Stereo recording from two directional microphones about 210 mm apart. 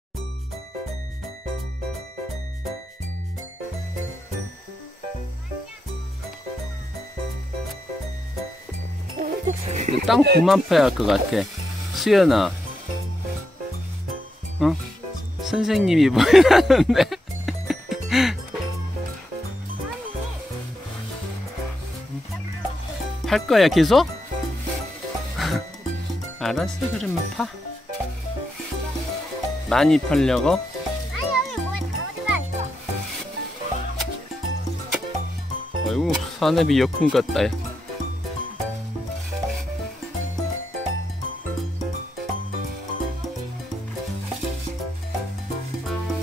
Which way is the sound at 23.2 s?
Centre (ahead or behind).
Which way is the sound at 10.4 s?
Centre (ahead or behind).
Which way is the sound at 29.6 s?
Centre (ahead or behind).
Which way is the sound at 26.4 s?
Centre (ahead or behind).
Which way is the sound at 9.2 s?
30° right (ahead or behind).